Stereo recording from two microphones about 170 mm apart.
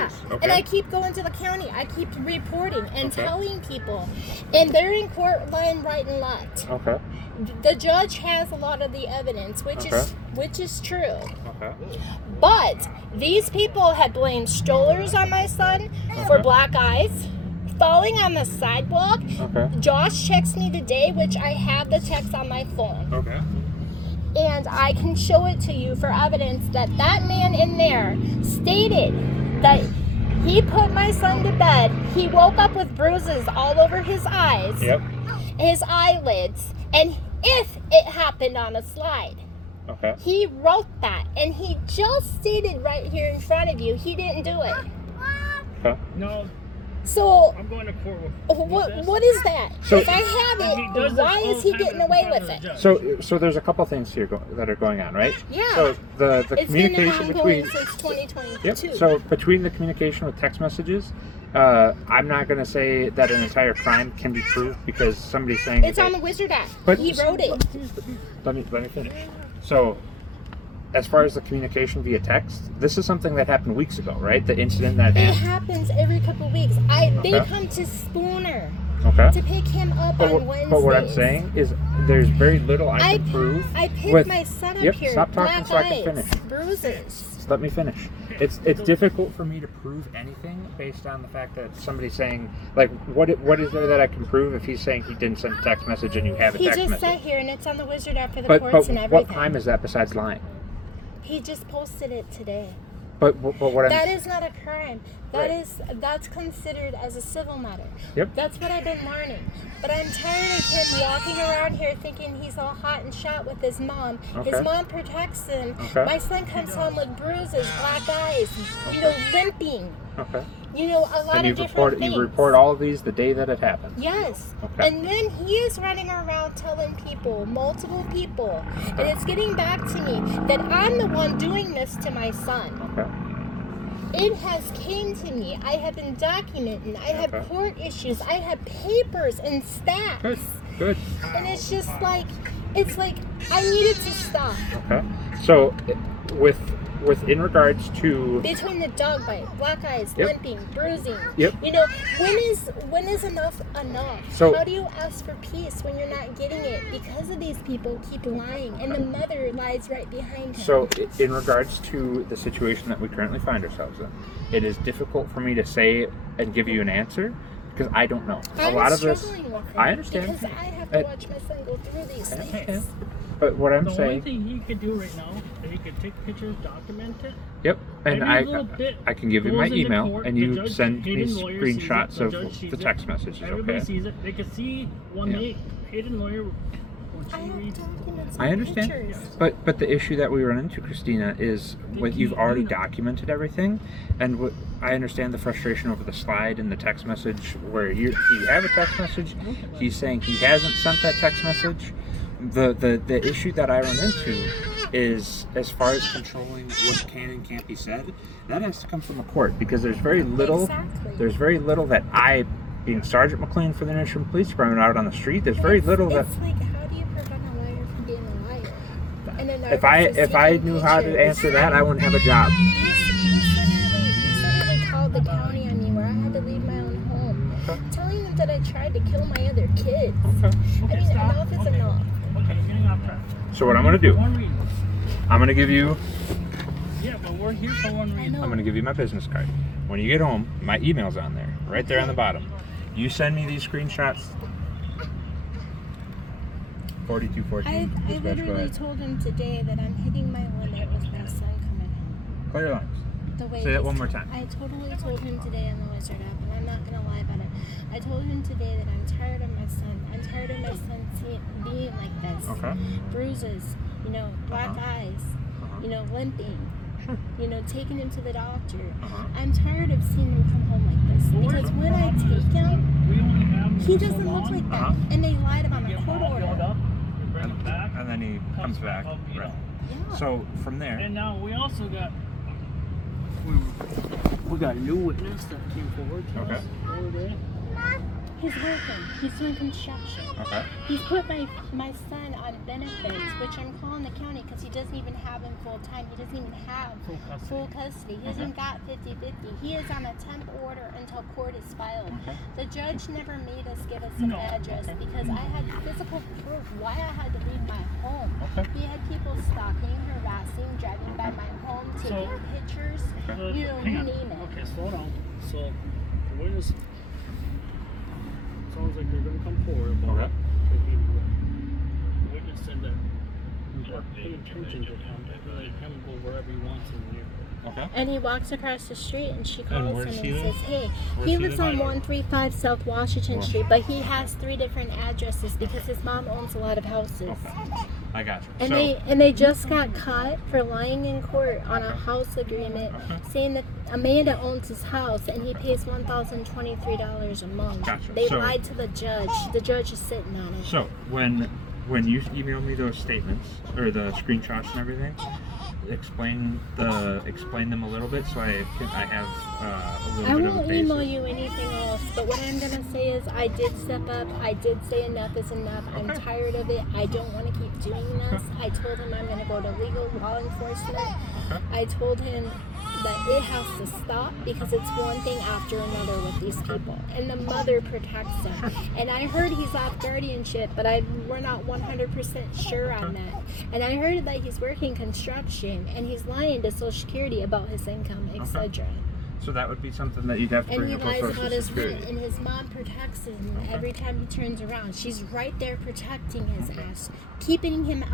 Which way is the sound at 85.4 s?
60° left (ahead or behind).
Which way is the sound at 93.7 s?
30° right (ahead or behind).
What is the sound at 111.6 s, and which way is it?
A woman's voice, 55° left (ahead or behind).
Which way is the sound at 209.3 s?
30° right (ahead or behind).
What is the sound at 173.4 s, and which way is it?
Speech, 30° right (ahead or behind).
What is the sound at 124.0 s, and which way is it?
Speech, 50° left (ahead or behind).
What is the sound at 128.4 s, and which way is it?
Speech, 55° left (ahead or behind).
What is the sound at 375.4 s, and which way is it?
Speech, 45° left (ahead or behind).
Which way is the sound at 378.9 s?
50° left (ahead or behind).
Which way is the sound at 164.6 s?
10° right (ahead or behind).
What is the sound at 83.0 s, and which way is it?
Speech, 55° left (ahead or behind).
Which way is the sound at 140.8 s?
30° right (ahead or behind).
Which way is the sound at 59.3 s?
20° right (ahead or behind).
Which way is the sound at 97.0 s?
50° left (ahead or behind).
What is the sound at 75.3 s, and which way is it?
Speech, 60° left (ahead or behind).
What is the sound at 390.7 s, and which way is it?
Speech, 60° left (ahead or behind).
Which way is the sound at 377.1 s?
45° left (ahead or behind).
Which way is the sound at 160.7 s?
15° right (ahead or behind).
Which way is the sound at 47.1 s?
55° left (ahead or behind).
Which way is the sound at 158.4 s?
65° left (ahead or behind).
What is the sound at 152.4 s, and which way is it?
Speech, 65° left (ahead or behind).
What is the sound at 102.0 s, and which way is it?
A woman's voice, 55° left (ahead or behind).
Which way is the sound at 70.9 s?
25° right (ahead or behind).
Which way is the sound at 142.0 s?
55° left (ahead or behind).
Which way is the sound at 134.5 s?
55° left (ahead or behind).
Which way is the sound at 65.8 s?
55° left (ahead or behind).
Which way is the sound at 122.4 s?
25° right (ahead or behind).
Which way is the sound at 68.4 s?
35° right (ahead or behind).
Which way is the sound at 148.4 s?
55° left (ahead or behind).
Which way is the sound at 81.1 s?
25° right (ahead or behind).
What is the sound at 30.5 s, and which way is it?
A woman's voice, 35° left (ahead or behind).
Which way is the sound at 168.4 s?
60° left (ahead or behind).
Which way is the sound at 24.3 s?
20° left (ahead or behind).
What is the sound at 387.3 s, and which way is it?
Speech, 50° left (ahead or behind).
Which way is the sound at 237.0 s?
55° left (ahead or behind).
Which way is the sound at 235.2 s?
10° right (ahead or behind).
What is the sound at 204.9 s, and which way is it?
Speech, 90° right.